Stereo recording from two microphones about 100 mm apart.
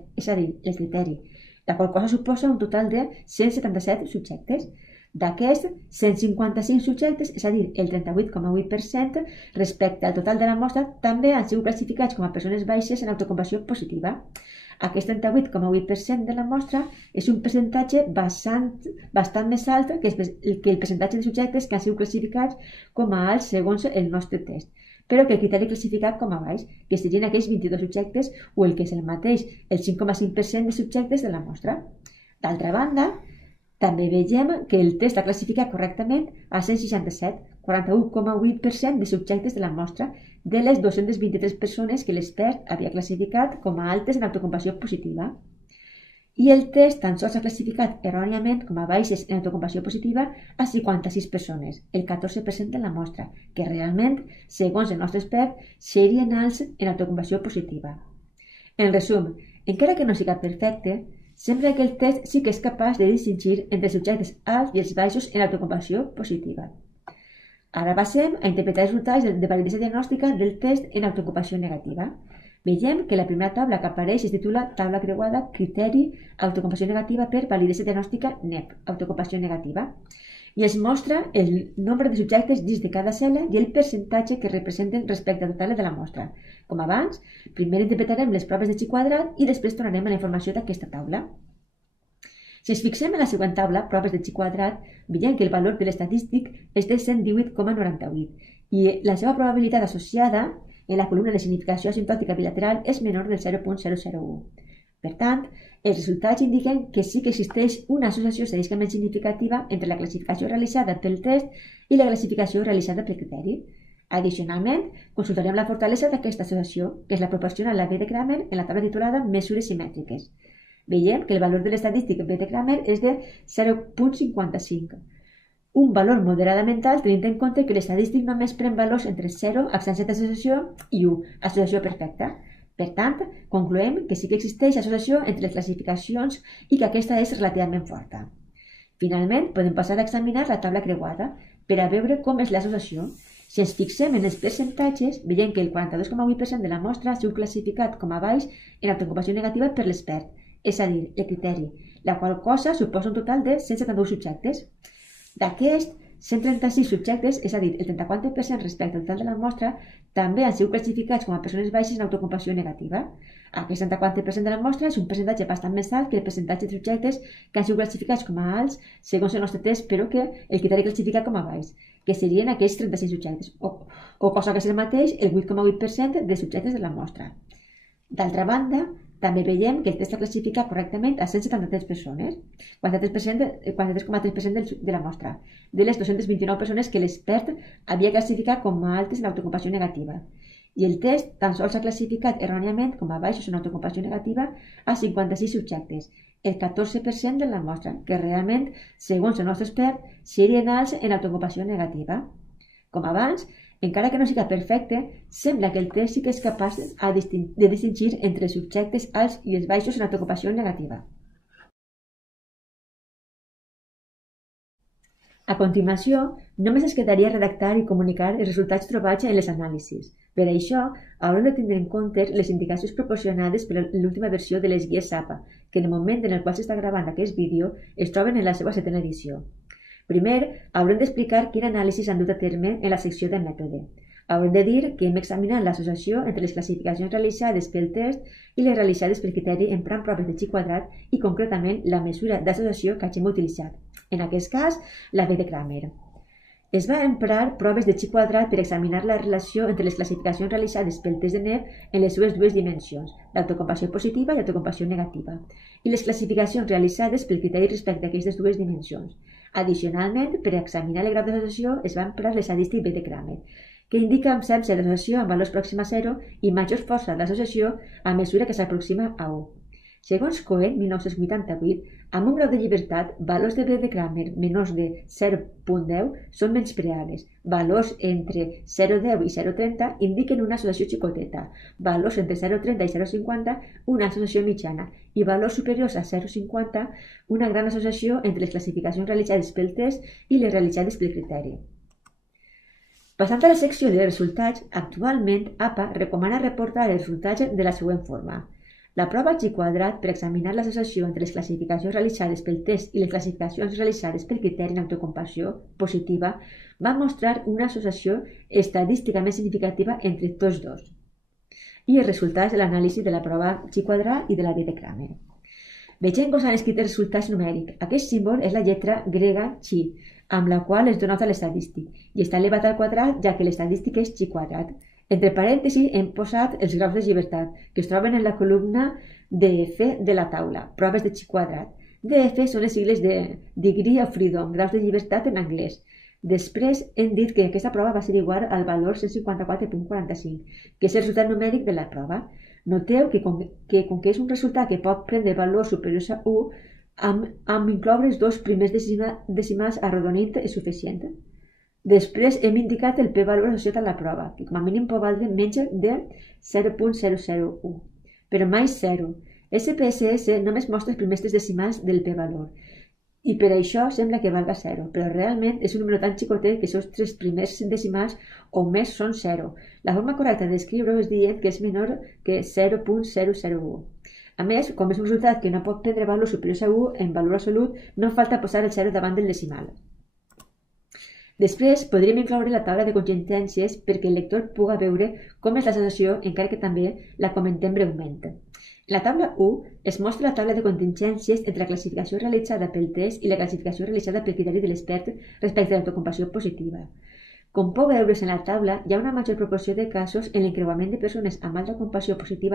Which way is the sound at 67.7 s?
40° right (ahead or behind).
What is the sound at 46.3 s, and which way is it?
A woman's voice, 40° right (ahead or behind).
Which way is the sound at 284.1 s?
40° right (ahead or behind).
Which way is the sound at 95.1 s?
40° right (ahead or behind).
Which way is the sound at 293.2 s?
35° right (ahead or behind).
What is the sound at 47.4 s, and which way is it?
Speech, 40° right (ahead or behind).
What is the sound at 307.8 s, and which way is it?
Speech, 40° right (ahead or behind).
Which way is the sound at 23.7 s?
40° right (ahead or behind).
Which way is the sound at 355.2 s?
40° right (ahead or behind).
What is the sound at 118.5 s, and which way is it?
Speech, 40° right (ahead or behind).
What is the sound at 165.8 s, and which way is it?
A woman's voice, 40° right (ahead or behind).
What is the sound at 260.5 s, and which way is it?
Speech, 35° right (ahead or behind).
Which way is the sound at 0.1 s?
40° right (ahead or behind).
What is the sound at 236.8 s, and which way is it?
Speech, 40° right (ahead or behind).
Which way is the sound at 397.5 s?
40° right (ahead or behind).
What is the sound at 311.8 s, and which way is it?
Speech, 35° right (ahead or behind).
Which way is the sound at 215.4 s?
40° right (ahead or behind).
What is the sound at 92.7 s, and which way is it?
Speech, 40° right (ahead or behind).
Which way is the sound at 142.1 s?
40° right (ahead or behind).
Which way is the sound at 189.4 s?
40° right (ahead or behind).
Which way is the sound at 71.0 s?
40° right (ahead or behind).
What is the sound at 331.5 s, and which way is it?
Speech, 40° right (ahead or behind).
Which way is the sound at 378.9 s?
40° right (ahead or behind).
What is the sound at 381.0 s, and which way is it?
A woman's voice, 40° right (ahead or behind).